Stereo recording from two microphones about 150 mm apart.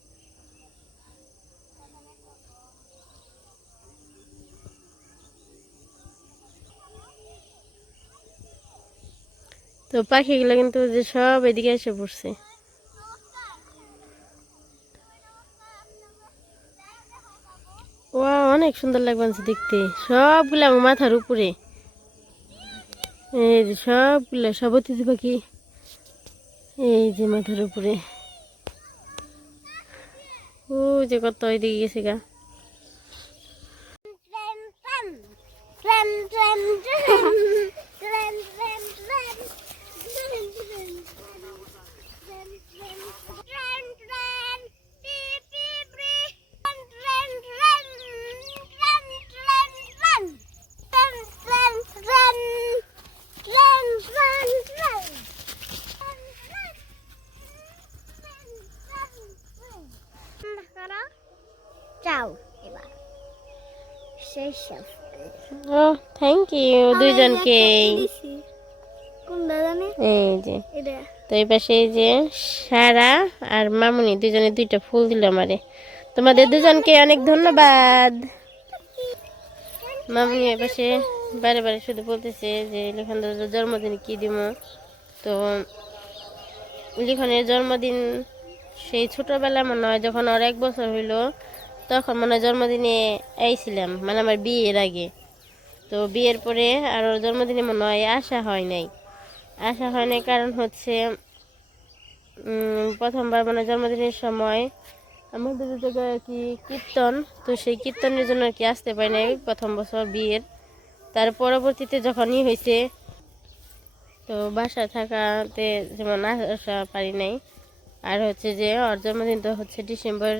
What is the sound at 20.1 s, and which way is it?
Speech, 5° right (ahead or behind).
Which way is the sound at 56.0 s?
45° right (ahead or behind).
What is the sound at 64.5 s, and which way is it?
Speech, 75° right (ahead or behind).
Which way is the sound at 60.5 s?
15° right (ahead or behind).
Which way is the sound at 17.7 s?
Centre (ahead or behind).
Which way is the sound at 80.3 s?
Centre (ahead or behind).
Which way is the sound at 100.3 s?
10° right (ahead or behind).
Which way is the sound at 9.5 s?
Centre (ahead or behind).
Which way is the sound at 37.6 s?
55° right (ahead or behind).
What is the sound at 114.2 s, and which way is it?
Speech, 5° right (ahead or behind).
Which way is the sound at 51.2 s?
20° right (ahead or behind).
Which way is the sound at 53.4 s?
30° right (ahead or behind).